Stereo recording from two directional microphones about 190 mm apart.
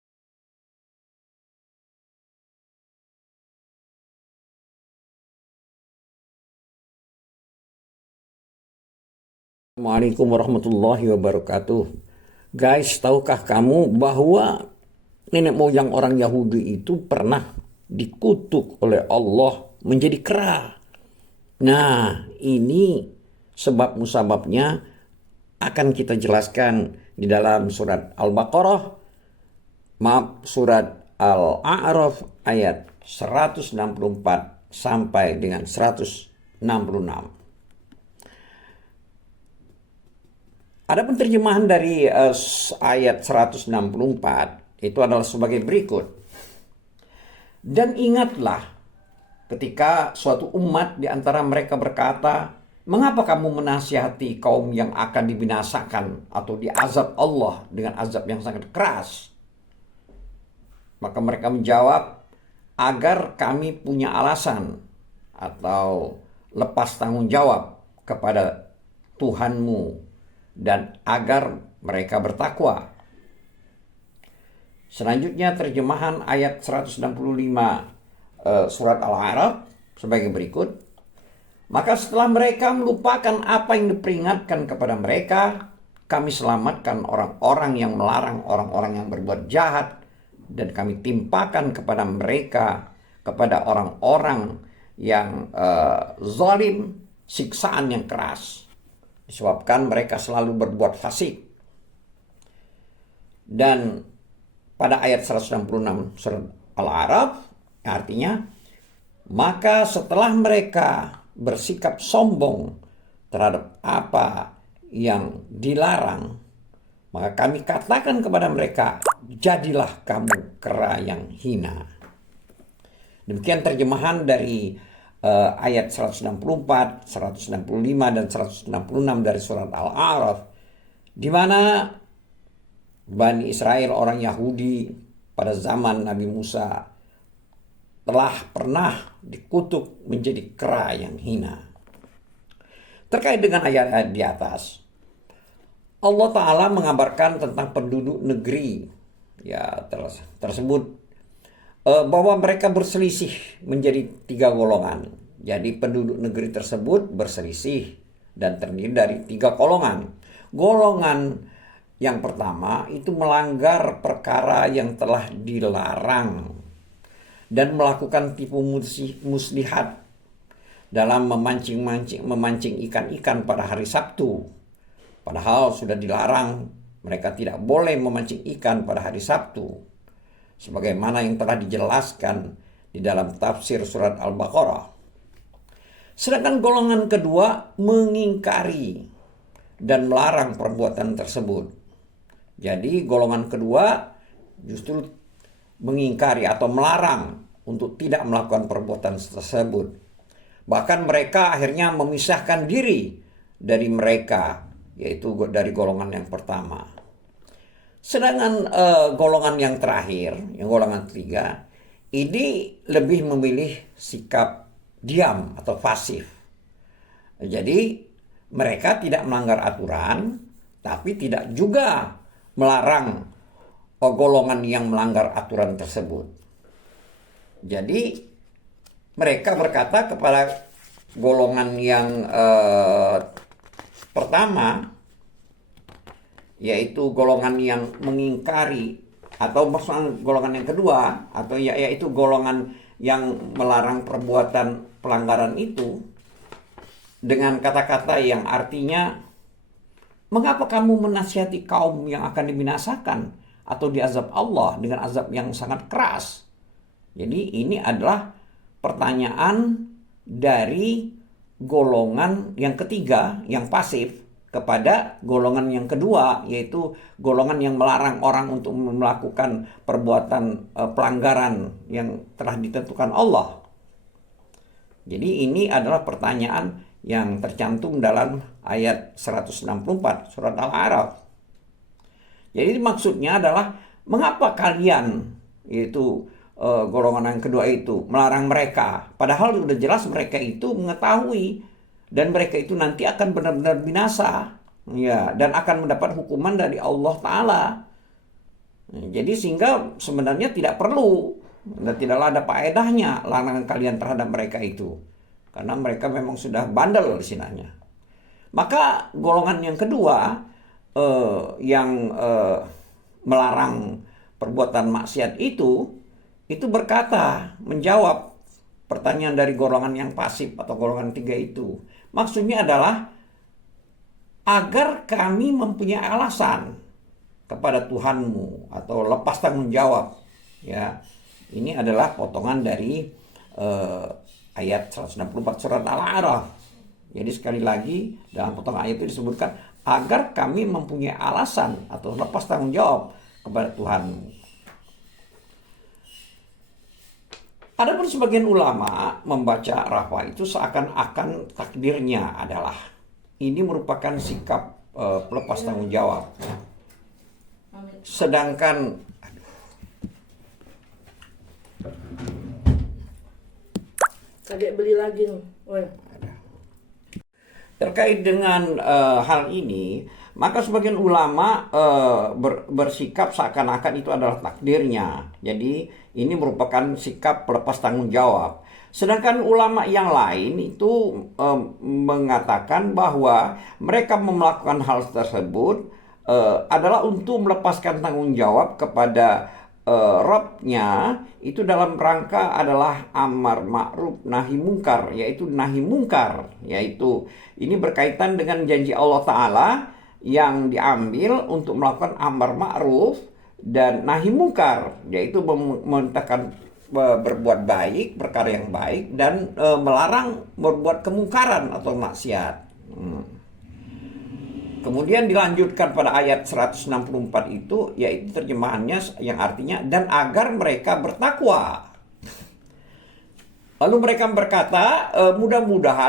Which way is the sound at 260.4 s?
35° right (ahead or behind).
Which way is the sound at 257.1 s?
35° right (ahead or behind).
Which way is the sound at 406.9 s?
35° right (ahead or behind).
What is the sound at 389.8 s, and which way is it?
Speech, 25° right (ahead or behind).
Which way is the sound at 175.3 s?
45° right (ahead or behind).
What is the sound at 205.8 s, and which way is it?
Speech, 45° right (ahead or behind).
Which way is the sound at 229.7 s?
45° right (ahead or behind).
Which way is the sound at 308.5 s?
40° right (ahead or behind).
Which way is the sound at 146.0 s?
45° right (ahead or behind).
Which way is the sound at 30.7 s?
35° right (ahead or behind).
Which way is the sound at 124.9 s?
35° right (ahead or behind).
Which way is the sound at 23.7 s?
30° right (ahead or behind).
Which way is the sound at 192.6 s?
45° right (ahead or behind).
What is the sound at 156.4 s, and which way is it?
Speech, 45° right (ahead or behind).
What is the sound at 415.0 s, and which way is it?
Speech, 35° right (ahead or behind).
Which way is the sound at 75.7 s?
30° right (ahead or behind).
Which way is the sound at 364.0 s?
Centre (ahead or behind).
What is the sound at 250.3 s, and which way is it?
A woman's voice, 40° right (ahead or behind).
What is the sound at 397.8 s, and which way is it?
Speech, 25° right (ahead or behind).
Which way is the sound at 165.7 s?
45° right (ahead or behind).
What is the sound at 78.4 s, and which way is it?
Speech, 30° right (ahead or behind).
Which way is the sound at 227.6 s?
45° right (ahead or behind).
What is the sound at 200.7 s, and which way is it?
Speech, 45° right (ahead or behind).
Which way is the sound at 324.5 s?
40° right (ahead or behind).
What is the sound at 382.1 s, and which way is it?
Speech, 25° right (ahead or behind).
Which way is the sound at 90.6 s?
30° right (ahead or behind).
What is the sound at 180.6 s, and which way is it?
Speech, 45° right (ahead or behind).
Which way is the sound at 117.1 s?
35° right (ahead or behind).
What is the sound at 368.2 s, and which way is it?
Speech, 40° right (ahead or behind).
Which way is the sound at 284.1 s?
35° right (ahead or behind).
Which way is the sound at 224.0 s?
45° right (ahead or behind).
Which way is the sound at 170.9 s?
45° right (ahead or behind).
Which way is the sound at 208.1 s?
45° right (ahead or behind).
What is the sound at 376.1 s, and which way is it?
Speech, 25° right (ahead or behind).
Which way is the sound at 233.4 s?
20° right (ahead or behind).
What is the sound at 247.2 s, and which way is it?
A woman's voice, 40° right (ahead or behind).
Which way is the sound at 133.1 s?
40° right (ahead or behind).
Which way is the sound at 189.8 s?
45° right (ahead or behind).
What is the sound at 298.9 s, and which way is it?
Speech, 35° right (ahead or behind).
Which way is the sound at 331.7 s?
35° right (ahead or behind).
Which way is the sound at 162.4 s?
40° right (ahead or behind).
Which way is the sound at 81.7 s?
25° right (ahead or behind).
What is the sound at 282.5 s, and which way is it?
Speech, 35° right (ahead or behind).